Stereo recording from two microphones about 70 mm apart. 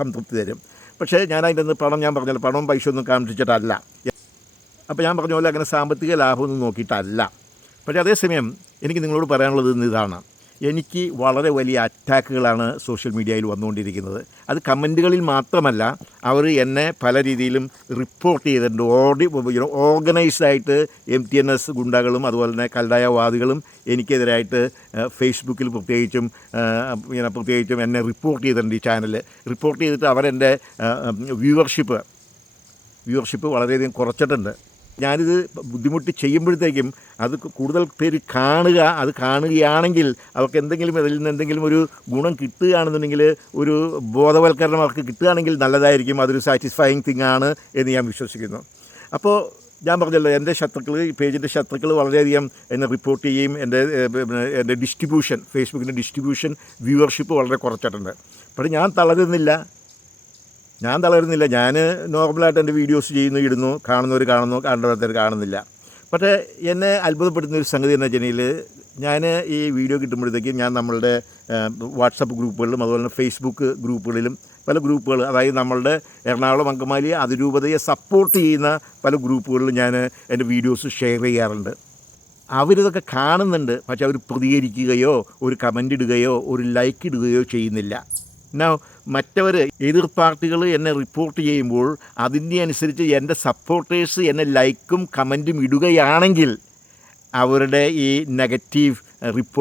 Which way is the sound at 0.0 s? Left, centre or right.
Left.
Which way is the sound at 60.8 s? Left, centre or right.
Left.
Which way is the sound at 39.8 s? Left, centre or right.
Left.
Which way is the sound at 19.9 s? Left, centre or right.
Left.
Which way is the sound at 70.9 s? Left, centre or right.
Left.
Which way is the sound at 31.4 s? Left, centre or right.
Left.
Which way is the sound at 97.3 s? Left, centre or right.
Centre.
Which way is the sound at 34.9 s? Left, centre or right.
Left.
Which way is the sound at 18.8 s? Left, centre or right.
Left.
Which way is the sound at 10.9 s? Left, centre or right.
Left.